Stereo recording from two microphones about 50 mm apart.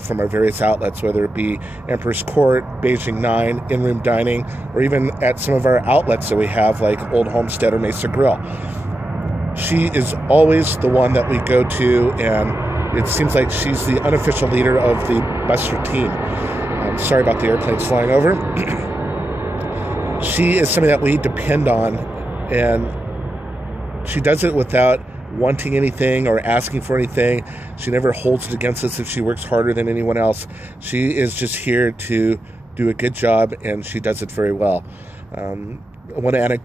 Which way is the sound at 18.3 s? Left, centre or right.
Right.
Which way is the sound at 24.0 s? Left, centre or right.
Right.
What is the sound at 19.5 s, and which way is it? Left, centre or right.
Vehicle, right.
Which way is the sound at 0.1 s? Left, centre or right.
Right.